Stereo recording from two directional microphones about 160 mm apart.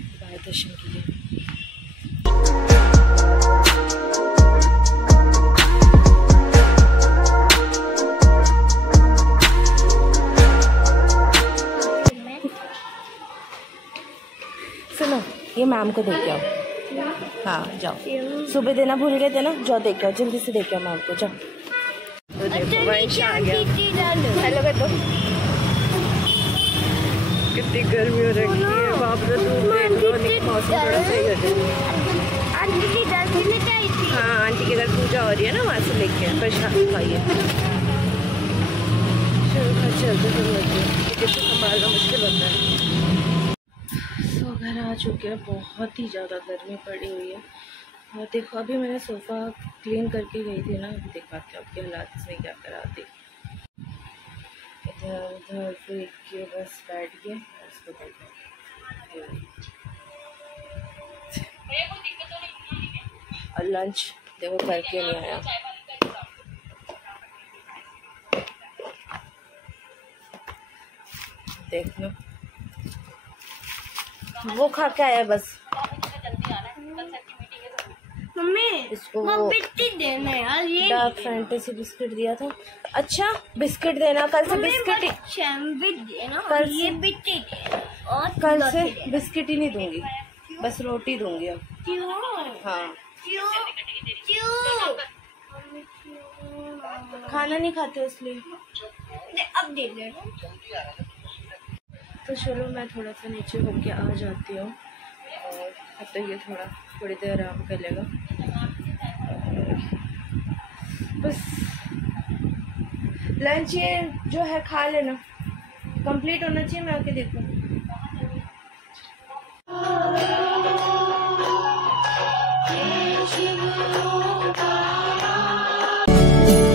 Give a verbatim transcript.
दर्शन के लिए। सुनो, ये मैम को देख आओ। हाँ जाओ, सुबह देना भूल गए थे ना, जाओ देख आओ, जल्दी से देख आओ मैम को, जाओ। तो देखो वंश आ गया। हेलो कर दो। कितनी गर्मी हो रही है, बाप रे धूप देख लो, मौसम थोड़ा सही हो जाए। आंटी की घर लेके आई थी। हाँ आंटी के घर पूजा हो रही है ना, वहाँ से लेके प्रसाद खाइए। चलो घर चलते फिर, कैसे संभालना मुश्किल होता है। सो घर आ चुके हैं, बहुत ही ज़्यादा गर्मी पड़ी हुई है। और देखो अभी मैंने सोफ़ा क्लीन करके गई थी ना, अभी दिखाते हैं आपके हालात इसमें क्या करा दी। इधर उधर फेंक के बस बैठ गए, उसको देखो और लंच देखो करके नहीं आया। देखना वो खा के आया बस। मम्मी इसको वो बिस्किट देना यार, ये डार्क फैंटेसी बिस्किट दिया था। अच्छा बिस्किट देना, कल से बिस्किट सैंडविच देना, कल ये बिस्किट और कल से बिस्किट ही नहीं दूंगी, बस रोटी दूंगी अब। क्यों? हाँ क्यों क्यों खाना नहीं खाते इसलिए अब दे देना। तो चलो मैं थोड़ा सा नीचे होके आ जाती हूँ, और अब तो ये थोड़ा थोड़ी देर आराम कर लेगा। बस लंच ये जो है खा लेना, कंप्लीट होना चाहिए, मैं आके देखूँ।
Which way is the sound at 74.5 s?
10° right (ahead or behind).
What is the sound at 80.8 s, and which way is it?
Speech, centre (ahead or behind).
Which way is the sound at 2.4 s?
Centre (ahead or behind).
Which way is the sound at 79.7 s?
35° right (ahead or behind).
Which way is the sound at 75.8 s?
25° right (ahead or behind).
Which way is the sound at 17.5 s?
10° right (ahead or behind).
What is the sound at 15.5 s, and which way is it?
A woman's voice, 10° right (ahead or behind).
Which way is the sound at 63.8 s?
5° right (ahead or behind).